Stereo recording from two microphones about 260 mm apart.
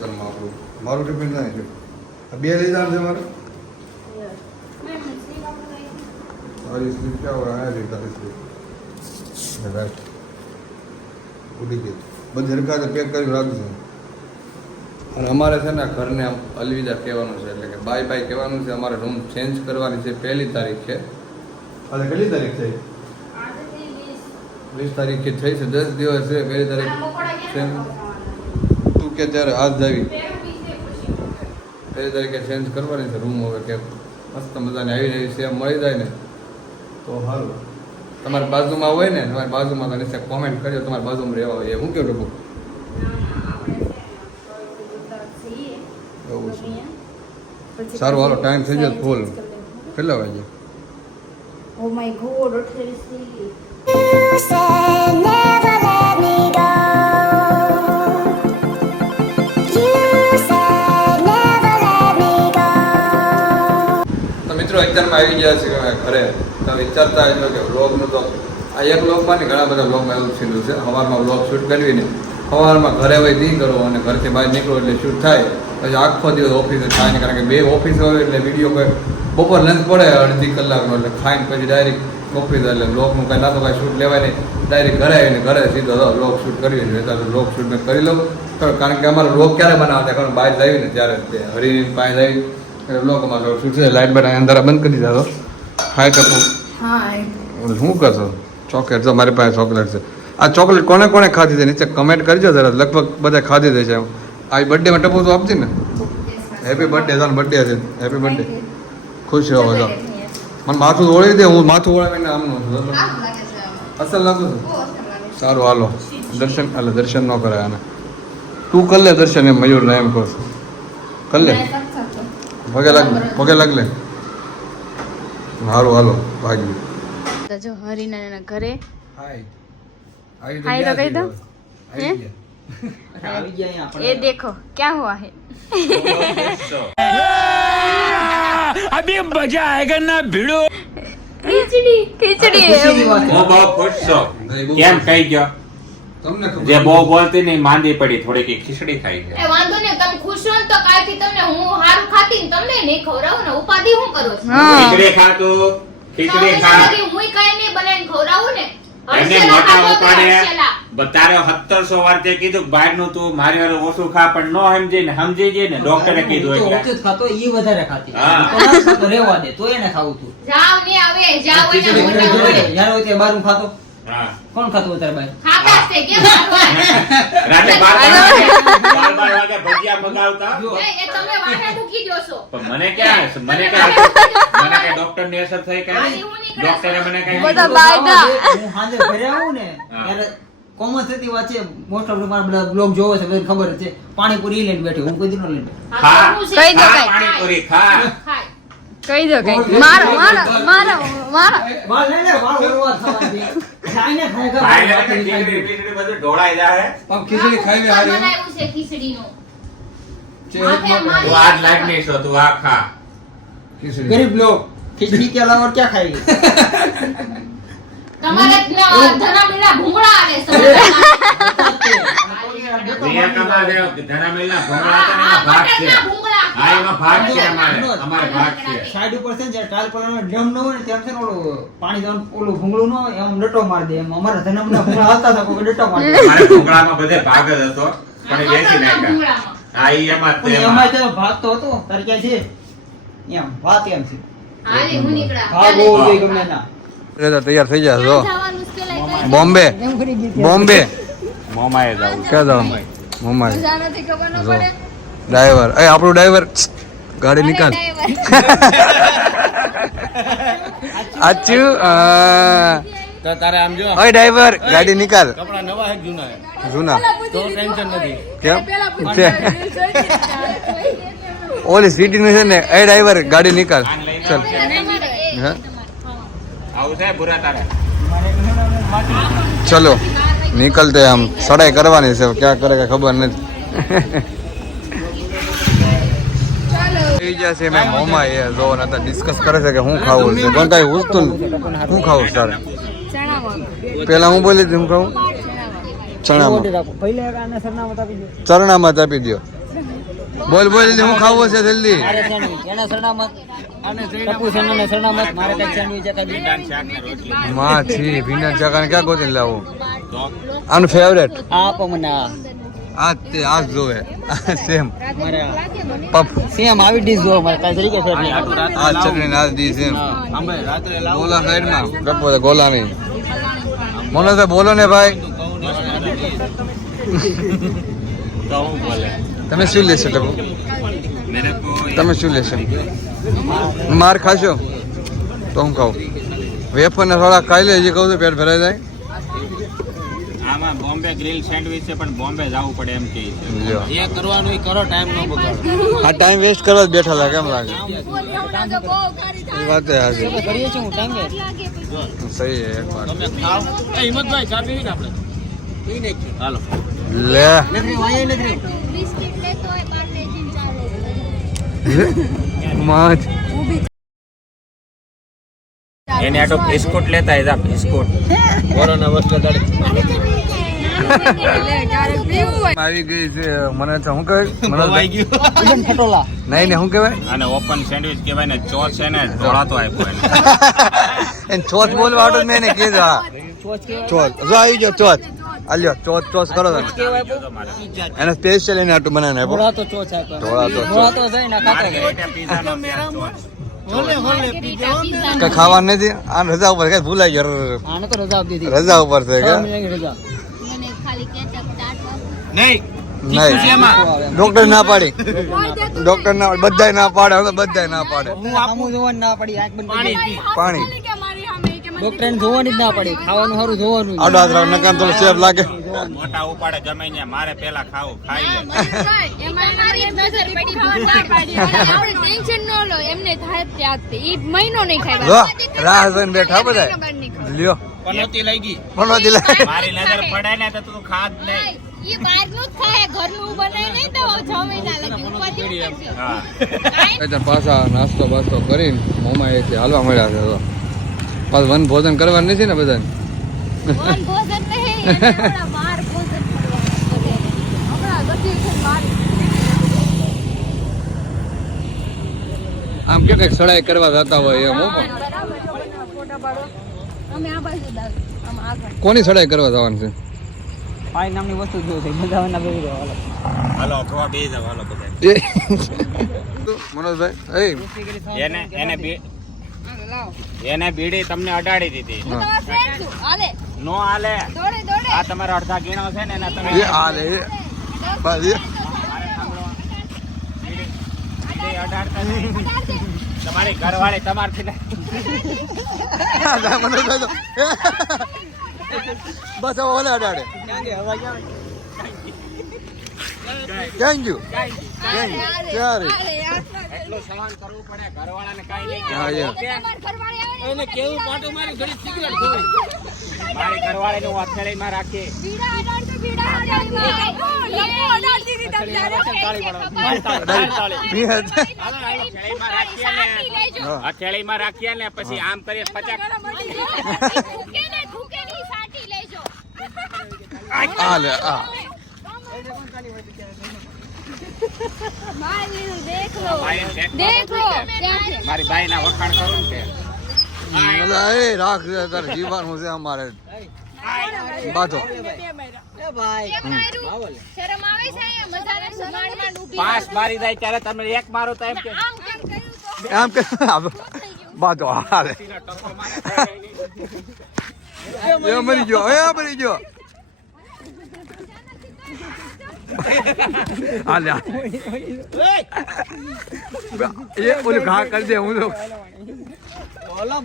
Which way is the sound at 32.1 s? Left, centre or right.
Centre.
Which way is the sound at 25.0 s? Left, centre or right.
Centre.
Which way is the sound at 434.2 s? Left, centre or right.
Centre.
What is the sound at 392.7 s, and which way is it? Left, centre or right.
Speech, centre.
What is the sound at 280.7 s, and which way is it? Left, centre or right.
A man's voice, centre.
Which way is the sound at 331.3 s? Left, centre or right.
Right.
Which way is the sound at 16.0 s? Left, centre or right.
Centre.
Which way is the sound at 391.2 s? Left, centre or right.
Right.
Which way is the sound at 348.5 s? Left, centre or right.
Right.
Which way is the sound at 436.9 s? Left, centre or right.
Right.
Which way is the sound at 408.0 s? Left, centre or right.
Right.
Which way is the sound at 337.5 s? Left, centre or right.
Centre.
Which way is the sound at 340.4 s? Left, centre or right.
Right.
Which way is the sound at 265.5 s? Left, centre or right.
Right.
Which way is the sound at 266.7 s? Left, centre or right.
Centre.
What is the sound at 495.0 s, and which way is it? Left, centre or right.
Speech, centre.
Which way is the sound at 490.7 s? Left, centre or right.
Right.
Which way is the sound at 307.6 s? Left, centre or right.
Centre.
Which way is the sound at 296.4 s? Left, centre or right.
Right.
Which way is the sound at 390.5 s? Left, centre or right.
Centre.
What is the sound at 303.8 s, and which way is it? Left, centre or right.
Speech, right.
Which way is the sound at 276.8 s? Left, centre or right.
Right.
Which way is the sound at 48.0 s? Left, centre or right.
Centre.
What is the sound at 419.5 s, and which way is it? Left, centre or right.
A man's voice, right.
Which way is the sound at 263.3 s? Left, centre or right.
Right.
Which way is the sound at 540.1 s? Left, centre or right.
Centre.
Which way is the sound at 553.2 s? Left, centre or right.
Left.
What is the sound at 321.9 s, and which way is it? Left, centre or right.
Speech, right.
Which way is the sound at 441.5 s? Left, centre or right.
Centre.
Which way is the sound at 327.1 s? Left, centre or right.
Centre.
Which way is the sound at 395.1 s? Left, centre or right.
Centre.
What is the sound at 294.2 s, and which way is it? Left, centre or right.
A man's voice, centre.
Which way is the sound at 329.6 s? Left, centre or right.
Centre.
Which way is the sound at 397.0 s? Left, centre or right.
Right.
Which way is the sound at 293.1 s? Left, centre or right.
Right.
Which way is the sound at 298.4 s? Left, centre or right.
Right.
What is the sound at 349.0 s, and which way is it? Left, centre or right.
Speech, centre.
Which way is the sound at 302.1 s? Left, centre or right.
Right.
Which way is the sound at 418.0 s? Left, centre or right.
Right.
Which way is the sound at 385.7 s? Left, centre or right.
Centre.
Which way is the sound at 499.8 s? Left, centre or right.
Centre.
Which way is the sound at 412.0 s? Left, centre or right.
Right.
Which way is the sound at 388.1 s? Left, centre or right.
Centre.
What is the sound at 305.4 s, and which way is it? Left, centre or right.
Speech, right.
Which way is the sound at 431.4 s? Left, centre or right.
Right.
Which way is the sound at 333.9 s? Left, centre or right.
Centre.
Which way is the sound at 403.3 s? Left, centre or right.
Centre.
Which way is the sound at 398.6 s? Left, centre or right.
Centre.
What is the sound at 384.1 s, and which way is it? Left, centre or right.
Speech, right.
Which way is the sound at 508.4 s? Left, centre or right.
Right.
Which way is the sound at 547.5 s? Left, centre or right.
Centre.